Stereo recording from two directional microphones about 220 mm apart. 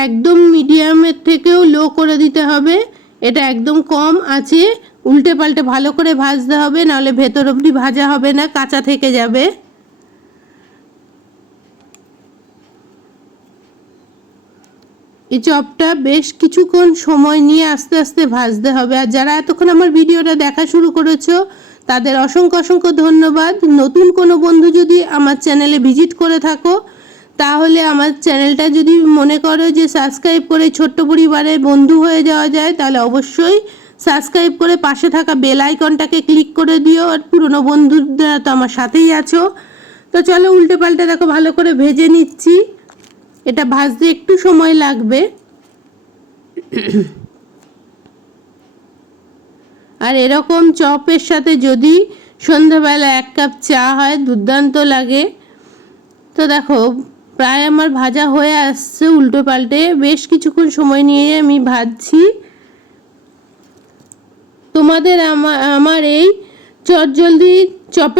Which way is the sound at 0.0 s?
15° right (ahead or behind).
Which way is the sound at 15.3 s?
15° right (ahead or behind).